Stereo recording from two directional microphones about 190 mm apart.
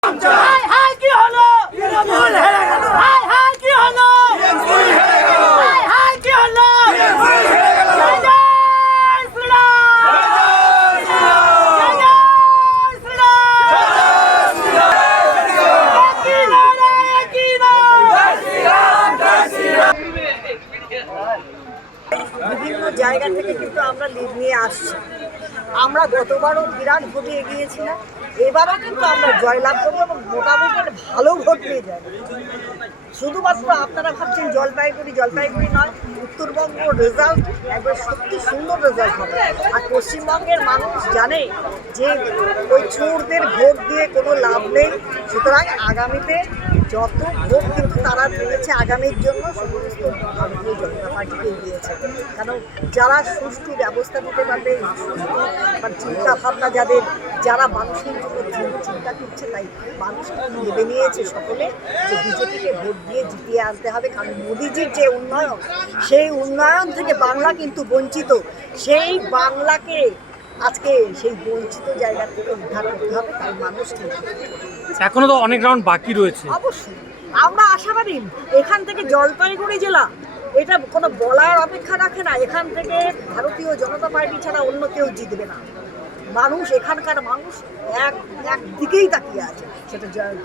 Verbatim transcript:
High high কি হলো তৃণমূল হেরে গেল হাই হাই কি হলো তৃণমূল হেরে গেল হাই হাই কি হলো তৃণমূল হেরে গেল জয় শ্রীরাম জয় শ্রীরাম কি জয় শ্রীরাম জয় শ্রীরাম বিভিন্ন জায়গা থেকে কিন্তু আমরা লিড নিয়ে আসছি। আমরা গতবারও বিরাট ভোটে এগিয়েছিলাম, এবারও কিন্তু আমরা জয়লাভ করবো এবং মোটামুটি ভালো ভোট পেয়ে যাবো। শুধুমাত্র আপনারা ভাবছেন জলপাইগুড়ি জলপাইগুড়ি নয়, উত্তরবঙ্গ রেজাল্ট একবার সত্যি সুন্দর রেজাল্ট হবে। আর পশ্চিমবঙ্গের মানুষ জানে যে ওই চোরদের ভোট দিয়ে কোনো লাভ নেই, সুতরাং আগামীতে যত ভোট কিন্তু তারা দিয়েছে আগামীর জন্য সমস্ত ভারতীয় জনতা পার্টিকে দিয়েছে। কারণ যারা সুষ্ঠু ব্যবস্থা দিতে পারবে, সুষ্ঠু মানে চিন্তাভাবনা যাদের, যারা মানুষের জন্য চিন্তা করছে, তাই মানুষ ভেবে নিয়েছে সকলে যে বিজেপিকে ভোট দিয়ে জিতিয়ে আনতে হবে। কারণ মোদিজির যে উন্নয়ন, সেই উন্নয়ন থেকে বাংলা কিন্তু বঞ্চিত। সেই বাংলাকে আজকে সেই বঞ্চিত জায়গা থেকে উদ্ধার করতে হবে, তাই মানুষ এখনো তো অনেক রাউন্ড বাকি রয়েছে। অবশ্যই আমরা আশাবাদী এখান থেকে জলপাইগুড়ি জেলা এটা কোনো বলার অপেক্ষা রাখে না, এখান থেকে ভারতীয় জনতা পার্টি ছাড়া অন্য কেউ জিতবে না। মানুষ এখানকার মানুষ এক একদিকেই তাকিয়ে আছে, সেটা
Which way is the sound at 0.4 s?
Centre (ahead or behind).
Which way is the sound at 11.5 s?
15° right (ahead or behind).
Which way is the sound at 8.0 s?
5° right (ahead or behind).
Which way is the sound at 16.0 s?
5° right (ahead or behind).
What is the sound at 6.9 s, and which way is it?
Chatter, 10° left (ahead or behind).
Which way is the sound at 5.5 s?
5° right (ahead or behind).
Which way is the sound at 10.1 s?
10° left (ahead or behind).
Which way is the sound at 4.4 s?
25° right (ahead or behind).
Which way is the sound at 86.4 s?
Centre (ahead or behind).